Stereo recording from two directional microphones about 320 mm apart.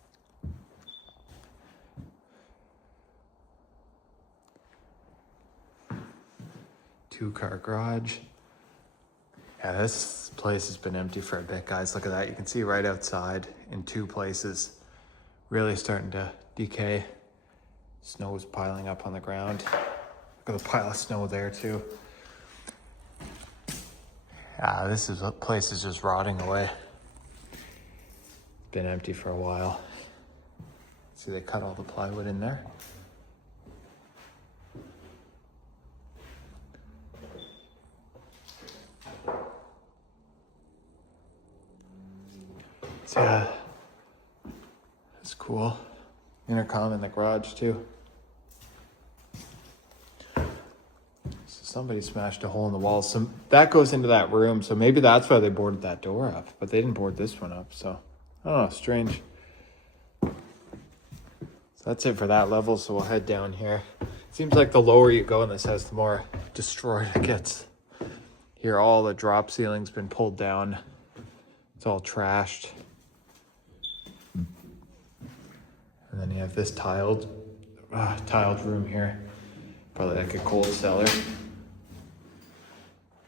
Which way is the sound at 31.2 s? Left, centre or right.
Centre.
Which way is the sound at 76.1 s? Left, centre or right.
Centre.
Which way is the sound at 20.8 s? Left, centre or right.
Centre.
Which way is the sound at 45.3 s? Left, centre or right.
Centre.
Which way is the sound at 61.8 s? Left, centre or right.
Centre.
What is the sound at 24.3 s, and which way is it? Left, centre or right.
Speech, centre.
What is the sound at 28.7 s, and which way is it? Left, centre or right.
Speech, left.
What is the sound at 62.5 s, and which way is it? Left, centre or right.
Speech, centre.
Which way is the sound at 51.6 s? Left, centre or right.
Centre.